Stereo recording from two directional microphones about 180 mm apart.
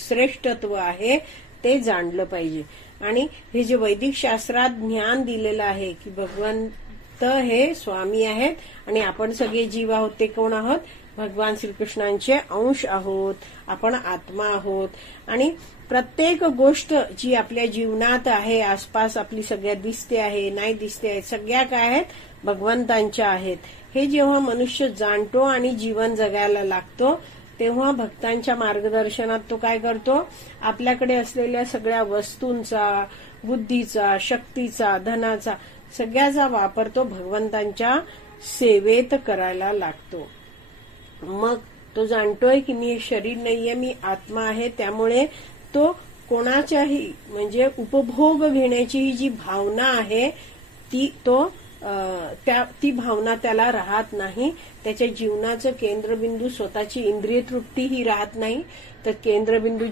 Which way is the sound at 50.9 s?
25° left (ahead or behind).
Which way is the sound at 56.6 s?
40° left (ahead or behind).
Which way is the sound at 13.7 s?
35° left (ahead or behind).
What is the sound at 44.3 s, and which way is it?
Speech, 35° left (ahead or behind).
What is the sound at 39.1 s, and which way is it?
A woman's voice, 35° left (ahead or behind).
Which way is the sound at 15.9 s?
25° left (ahead or behind).